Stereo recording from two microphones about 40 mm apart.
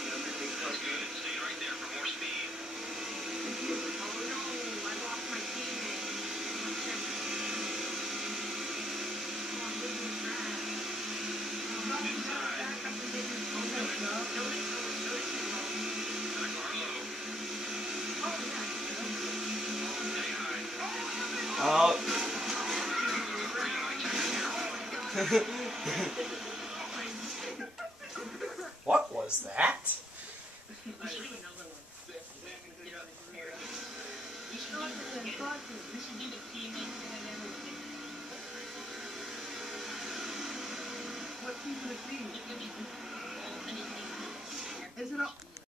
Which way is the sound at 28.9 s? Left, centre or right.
Right.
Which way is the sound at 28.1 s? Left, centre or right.
Centre.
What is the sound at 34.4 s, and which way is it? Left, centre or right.
Television, centre.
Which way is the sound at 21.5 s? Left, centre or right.
Centre.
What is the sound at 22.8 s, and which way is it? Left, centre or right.
Music, centre.